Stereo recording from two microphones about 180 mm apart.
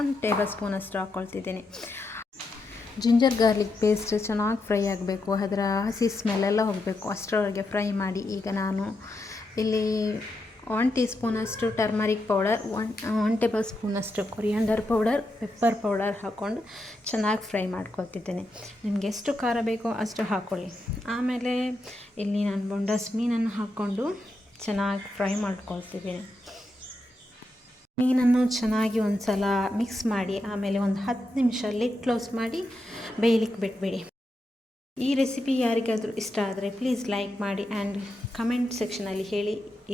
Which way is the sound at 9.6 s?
20° left (ahead or behind).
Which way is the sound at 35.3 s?
5° left (ahead or behind).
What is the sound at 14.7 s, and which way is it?
A woman's voice, 10° left (ahead or behind).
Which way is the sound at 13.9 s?
10° right (ahead or behind).